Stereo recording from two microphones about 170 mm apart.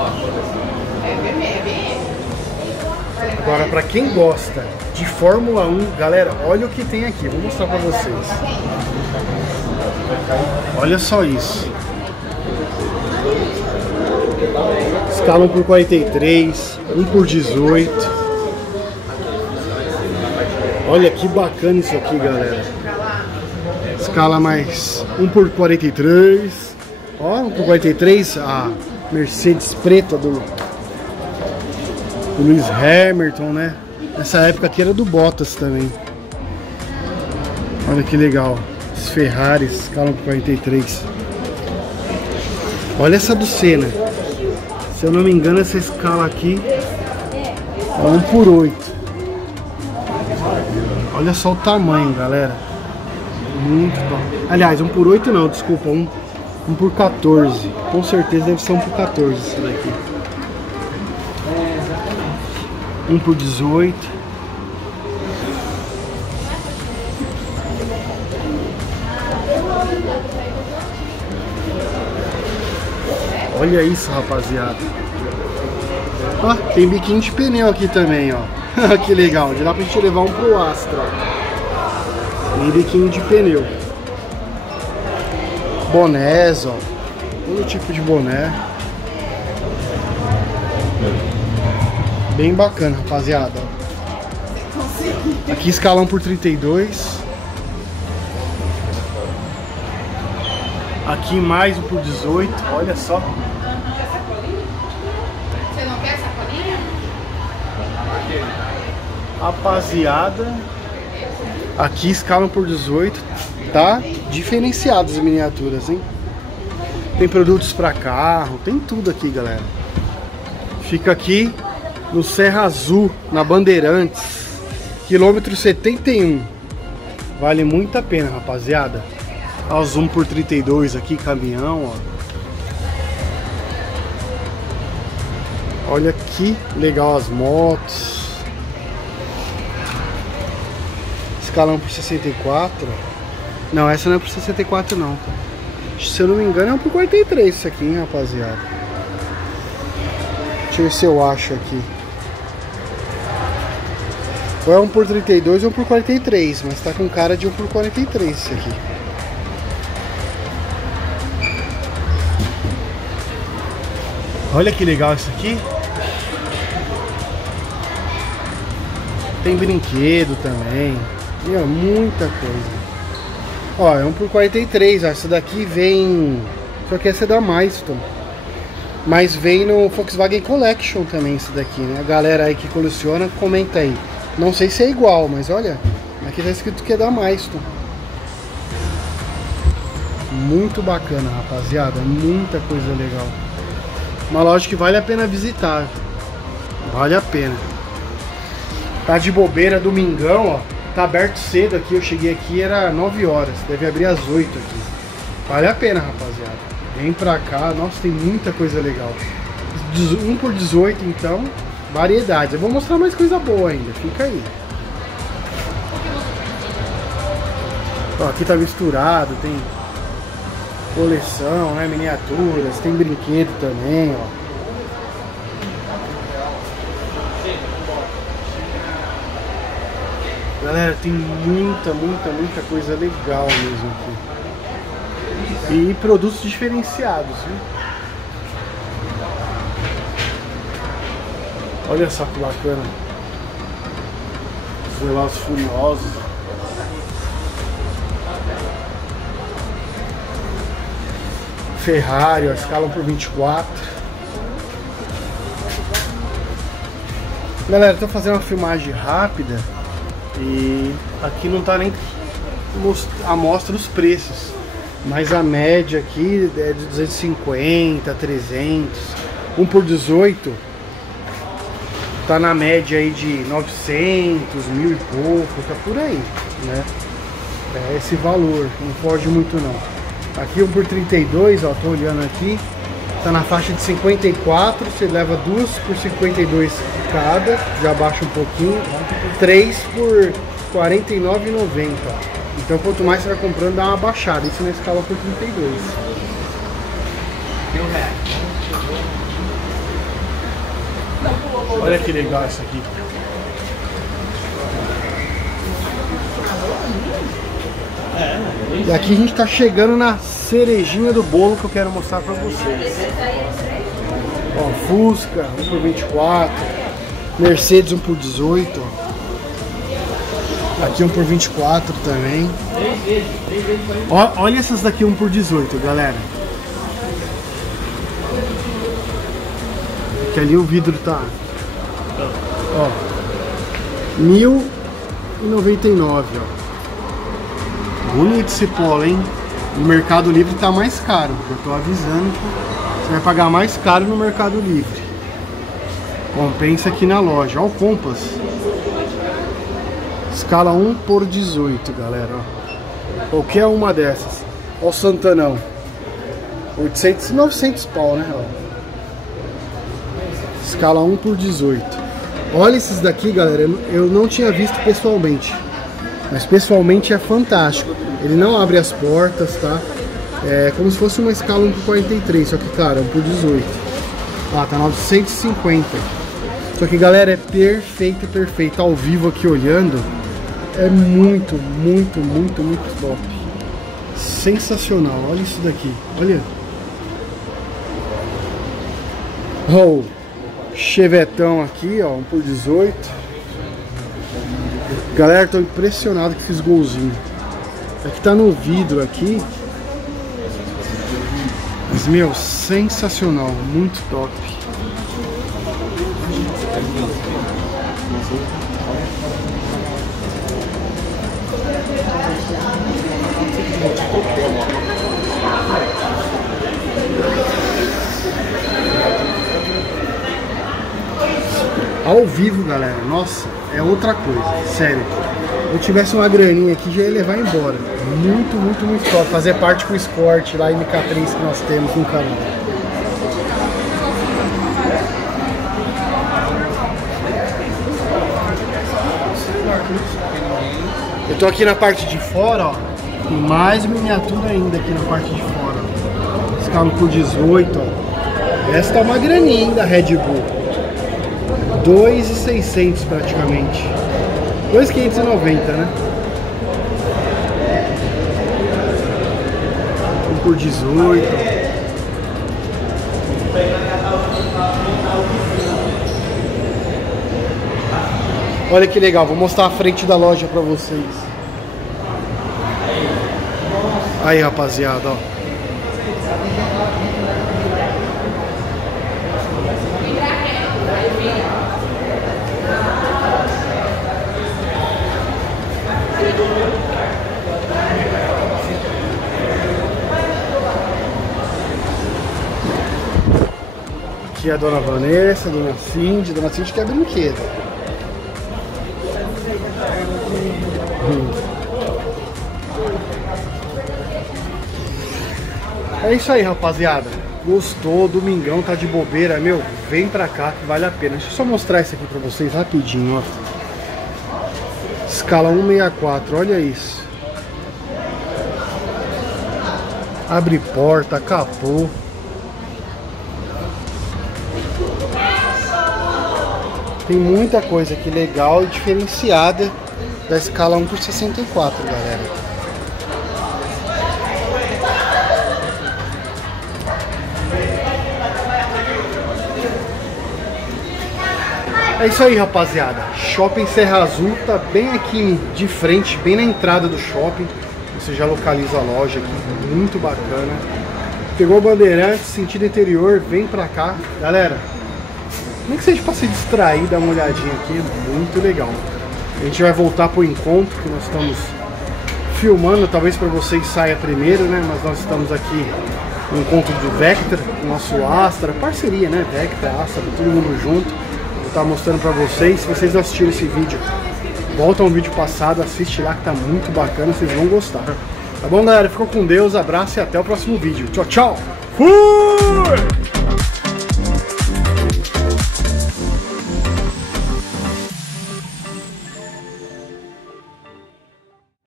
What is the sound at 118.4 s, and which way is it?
Speech, 20° right (ahead or behind).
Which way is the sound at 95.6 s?
5° right (ahead or behind).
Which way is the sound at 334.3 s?
25° right (ahead or behind).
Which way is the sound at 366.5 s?
20° right (ahead or behind).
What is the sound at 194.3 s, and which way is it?
Speech, 10° right (ahead or behind).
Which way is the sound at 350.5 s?
20° right (ahead or behind).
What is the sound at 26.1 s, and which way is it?
Speech, 5° left (ahead or behind).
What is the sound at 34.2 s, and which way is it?
Speech, 35° left (ahead or behind).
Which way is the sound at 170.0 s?
Centre (ahead or behind).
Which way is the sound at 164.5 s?
Centre (ahead or behind).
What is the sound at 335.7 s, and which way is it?
Speech, 25° right (ahead or behind).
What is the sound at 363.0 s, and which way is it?
Speech, 15° right (ahead or behind).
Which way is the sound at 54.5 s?
10° right (ahead or behind).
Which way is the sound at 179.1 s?
10° right (ahead or behind).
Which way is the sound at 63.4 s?
5° right (ahead or behind).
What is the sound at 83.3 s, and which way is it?
Speech, centre (ahead or behind).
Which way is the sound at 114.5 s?
5° left (ahead or behind).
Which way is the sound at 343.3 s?
10° right (ahead or behind).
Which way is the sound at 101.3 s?
Centre (ahead or behind).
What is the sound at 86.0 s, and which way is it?
Speech, 5° right (ahead or behind).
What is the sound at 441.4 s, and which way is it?
Speech, centre (ahead or behind).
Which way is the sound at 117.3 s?
5° right (ahead or behind).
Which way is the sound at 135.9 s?
20° left (ahead or behind).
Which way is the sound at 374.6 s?
15° right (ahead or behind).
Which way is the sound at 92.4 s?
5° left (ahead or behind).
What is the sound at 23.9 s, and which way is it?
Speech, centre (ahead or behind).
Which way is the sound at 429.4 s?
Centre (ahead or behind).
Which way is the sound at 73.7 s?
10° right (ahead or behind).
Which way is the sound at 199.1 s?
5° right (ahead or behind).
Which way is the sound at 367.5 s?
25° right (ahead or behind).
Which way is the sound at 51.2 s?
5° right (ahead or behind).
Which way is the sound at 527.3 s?
10° right (ahead or behind).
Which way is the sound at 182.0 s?
Centre (ahead or behind).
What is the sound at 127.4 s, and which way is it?
Speech, 10° left (ahead or behind).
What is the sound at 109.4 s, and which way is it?
Speech, 5° right (ahead or behind).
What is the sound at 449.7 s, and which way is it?
Speech, centre (ahead or behind).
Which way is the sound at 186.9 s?
Centre (ahead or behind).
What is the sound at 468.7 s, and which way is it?
Speech, 10° left (ahead or behind).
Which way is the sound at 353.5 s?
10° right (ahead or behind).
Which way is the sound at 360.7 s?
30° right (ahead or behind).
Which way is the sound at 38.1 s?
5° left (ahead or behind).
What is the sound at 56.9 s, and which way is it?
Speech, 10° right (ahead or behind).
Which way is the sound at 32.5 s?
5° left (ahead or behind).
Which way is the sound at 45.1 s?
10° right (ahead or behind).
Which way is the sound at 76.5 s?
5° right (ahead or behind).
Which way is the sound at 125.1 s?
Centre (ahead or behind).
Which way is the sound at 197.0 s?
5° left (ahead or behind).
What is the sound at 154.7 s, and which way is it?
Speech, 15° right (ahead or behind).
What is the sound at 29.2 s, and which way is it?
Speech, 15° left (ahead or behind).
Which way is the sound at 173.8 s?
Centre (ahead or behind).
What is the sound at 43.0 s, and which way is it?
Speech, 5° right (ahead or behind).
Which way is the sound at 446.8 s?
5° right (ahead or behind).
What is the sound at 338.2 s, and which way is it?
Speech, centre (ahead or behind).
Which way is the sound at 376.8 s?
15° right (ahead or behind).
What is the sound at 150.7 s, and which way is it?
Speech, 20° right (ahead or behind).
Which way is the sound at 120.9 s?
10° right (ahead or behind).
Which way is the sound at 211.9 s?
5° right (ahead or behind).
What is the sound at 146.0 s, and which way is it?
Speech, 5° right (ahead or behind).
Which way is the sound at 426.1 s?
20° right (ahead or behind).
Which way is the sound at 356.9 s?
20° right (ahead or behind).